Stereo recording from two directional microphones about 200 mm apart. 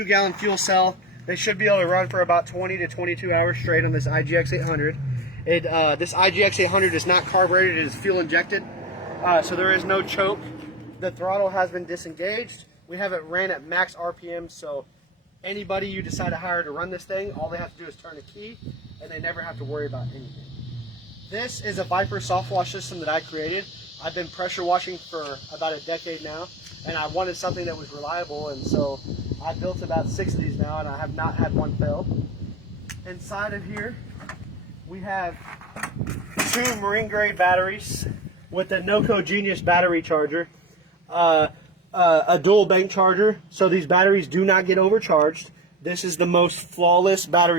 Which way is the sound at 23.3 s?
30° left (ahead or behind).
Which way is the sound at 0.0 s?
50° left (ahead or behind).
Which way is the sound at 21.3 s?
20° left (ahead or behind).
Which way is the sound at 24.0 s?
15° left (ahead or behind).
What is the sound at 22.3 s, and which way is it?
Speech, centre (ahead or behind).